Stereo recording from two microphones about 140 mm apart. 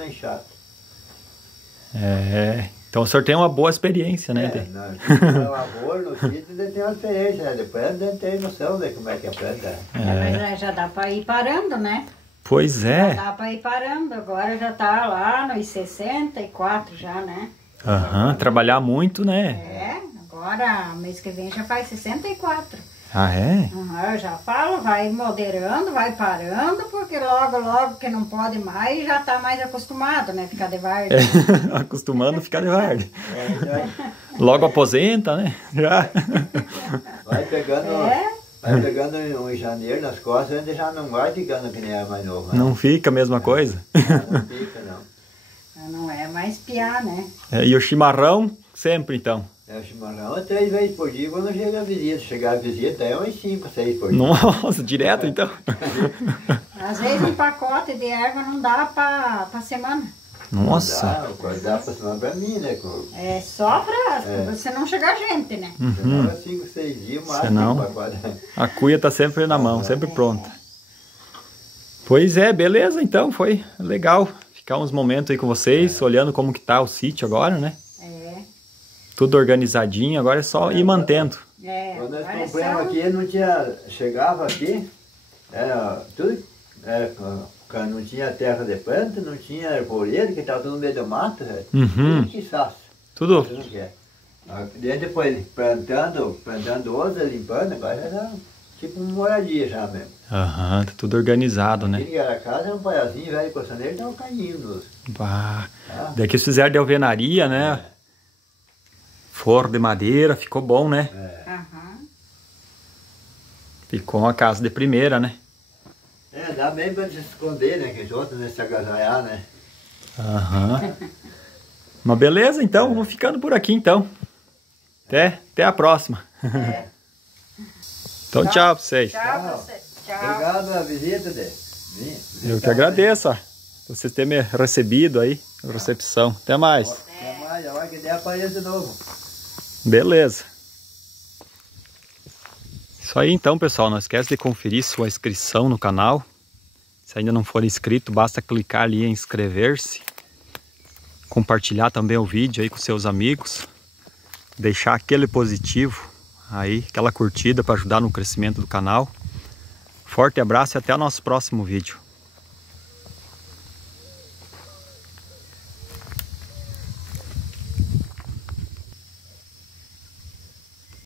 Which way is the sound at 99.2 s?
10° left (ahead or behind).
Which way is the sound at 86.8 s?
15° left (ahead or behind).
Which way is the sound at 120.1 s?
25° right (ahead or behind).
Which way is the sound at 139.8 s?
20° right (ahead or behind).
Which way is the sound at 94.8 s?
10° left (ahead or behind).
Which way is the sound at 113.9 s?
5° right (ahead or behind).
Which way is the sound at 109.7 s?
20° right (ahead or behind).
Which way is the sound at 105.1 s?
10° right (ahead or behind).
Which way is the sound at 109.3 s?
10° right (ahead or behind).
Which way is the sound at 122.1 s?
15° right (ahead or behind).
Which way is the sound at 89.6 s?
15° left (ahead or behind).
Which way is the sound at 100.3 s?
5° right (ahead or behind).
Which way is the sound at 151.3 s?
5° left (ahead or behind).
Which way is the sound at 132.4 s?
15° right (ahead or behind).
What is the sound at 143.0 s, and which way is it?
Speech, 10° right (ahead or behind).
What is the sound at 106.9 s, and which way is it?
Speech, 10° right (ahead or behind).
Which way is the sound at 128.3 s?
Centre (ahead or behind).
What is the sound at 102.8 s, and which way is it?
Speech, 15° left (ahead or behind).